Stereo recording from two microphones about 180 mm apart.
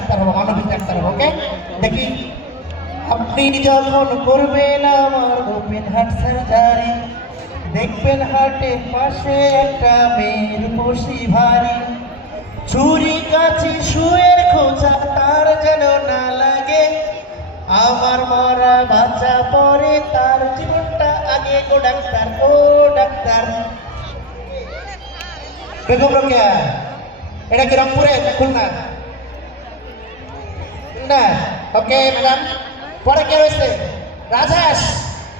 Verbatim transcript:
মানবিক ডাক্তার ওকে দেখি আপনি যখন করবেন আমার ওপেন হার্ট সার্জারি দেখবেন হার্টের পাশে একটা মেয়ের বসি ভারী ছুরি কাছি শুয়ের খোঁচা তার যেন না লাগে আমার মরা বাঁচা পরে তার জীবনটা আগে ও ডাক্তার ও ডাক্তার বেগম রোকেয়া এটা কি রংপুরে খুলনা না ওকে ম্যাডাম পরে কে হয়েছে রাজহাঁস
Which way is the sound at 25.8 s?
65° left (ahead or behind).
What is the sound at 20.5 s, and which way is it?
Music, 90° left.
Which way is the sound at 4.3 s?
55° left (ahead or behind).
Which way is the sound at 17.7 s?
90° left.